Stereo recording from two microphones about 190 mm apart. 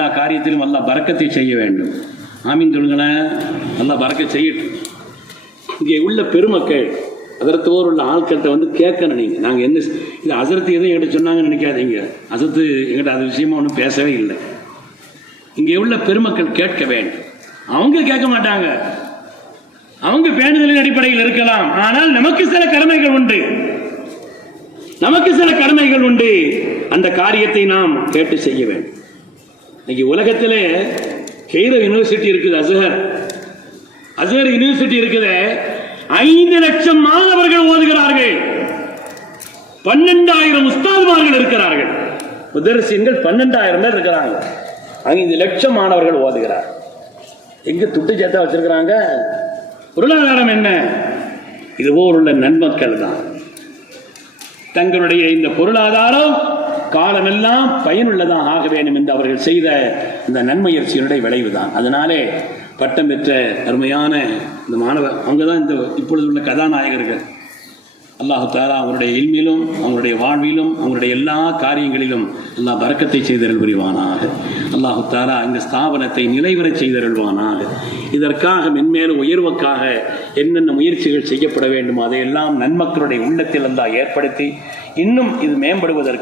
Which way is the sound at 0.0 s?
35° left (ahead or behind).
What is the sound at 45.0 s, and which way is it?
A man's voice, 15° left (ahead or behind).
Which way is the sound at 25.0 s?
40° left (ahead or behind).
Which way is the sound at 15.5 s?
35° left (ahead or behind).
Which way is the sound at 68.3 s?
35° left (ahead or behind).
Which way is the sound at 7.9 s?
35° left (ahead or behind).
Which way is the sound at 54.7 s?
45° left (ahead or behind).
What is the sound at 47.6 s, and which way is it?
Speech, 20° left (ahead or behind).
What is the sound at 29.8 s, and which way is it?
A man's voice, 40° left (ahead or behind).